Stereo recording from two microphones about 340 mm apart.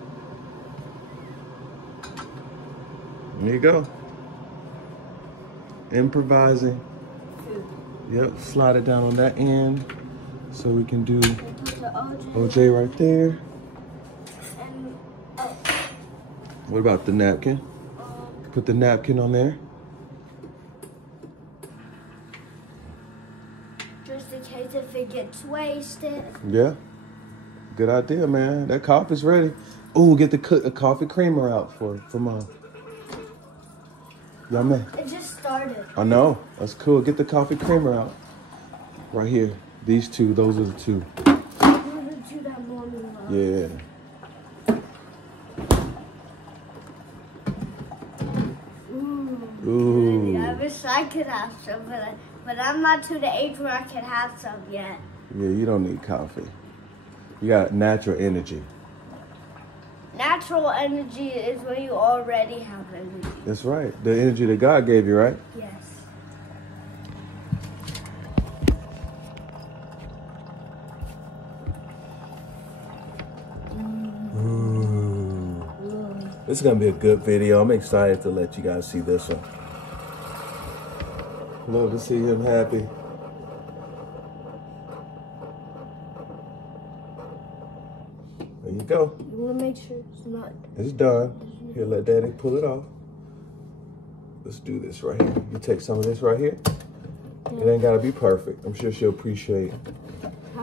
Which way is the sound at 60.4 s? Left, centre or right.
Centre.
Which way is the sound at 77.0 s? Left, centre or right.
Centre.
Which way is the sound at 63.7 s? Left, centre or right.
Centre.